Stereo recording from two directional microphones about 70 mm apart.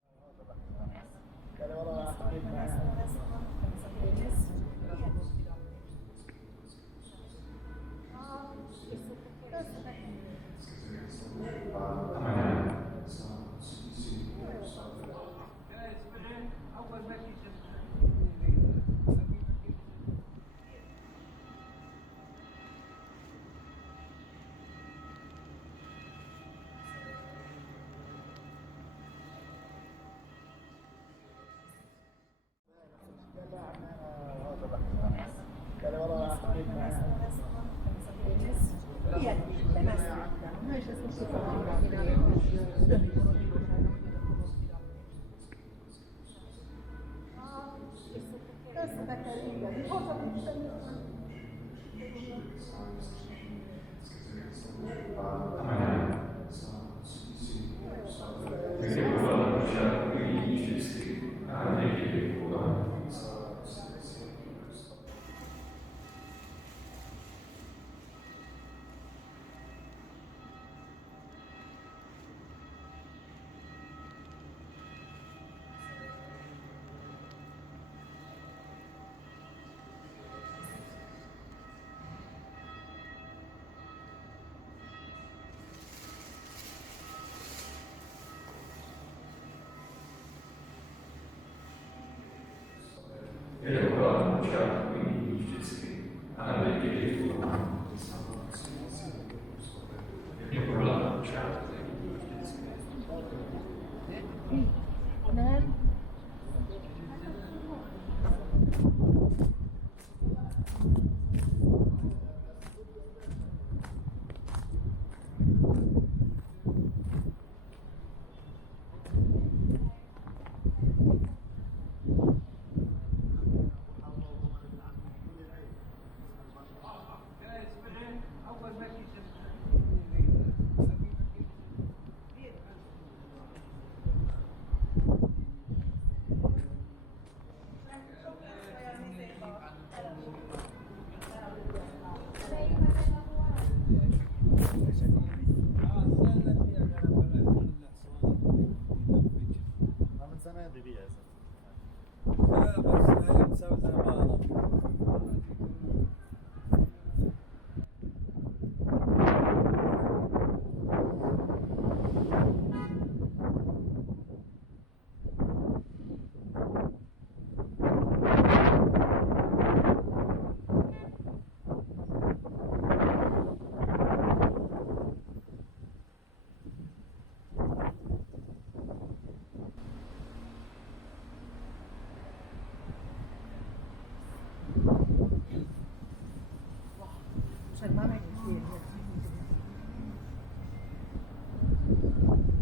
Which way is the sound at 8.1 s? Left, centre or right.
Right.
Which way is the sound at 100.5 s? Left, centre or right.
Centre.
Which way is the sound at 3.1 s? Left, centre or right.
Centre.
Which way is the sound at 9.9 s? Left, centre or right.
Centre.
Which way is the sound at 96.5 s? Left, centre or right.
Centre.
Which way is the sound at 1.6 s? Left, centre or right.
Right.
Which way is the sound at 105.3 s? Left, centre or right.
Left.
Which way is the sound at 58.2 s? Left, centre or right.
Centre.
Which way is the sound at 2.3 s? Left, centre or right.
Centre.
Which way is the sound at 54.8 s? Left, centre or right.
Centre.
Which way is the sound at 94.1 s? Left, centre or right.
Centre.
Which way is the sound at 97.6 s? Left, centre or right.
Centre.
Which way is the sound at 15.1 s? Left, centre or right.
Right.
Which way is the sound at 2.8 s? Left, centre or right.
Right.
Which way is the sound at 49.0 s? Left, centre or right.
Right.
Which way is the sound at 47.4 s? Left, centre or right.
Right.